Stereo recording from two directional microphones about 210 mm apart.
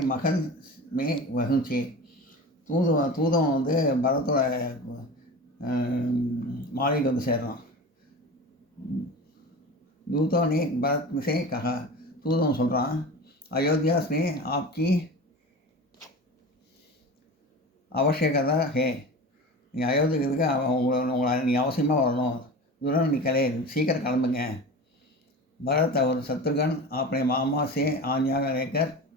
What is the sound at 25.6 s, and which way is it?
Speech, 45° left (ahead or behind).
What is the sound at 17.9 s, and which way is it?
Speech, 45° left (ahead or behind).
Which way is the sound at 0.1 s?
40° left (ahead or behind).